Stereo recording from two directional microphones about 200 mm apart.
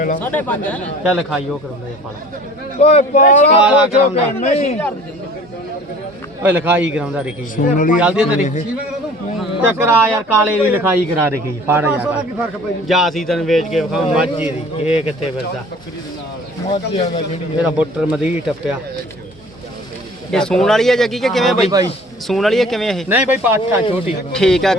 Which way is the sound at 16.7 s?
30° left (ahead or behind).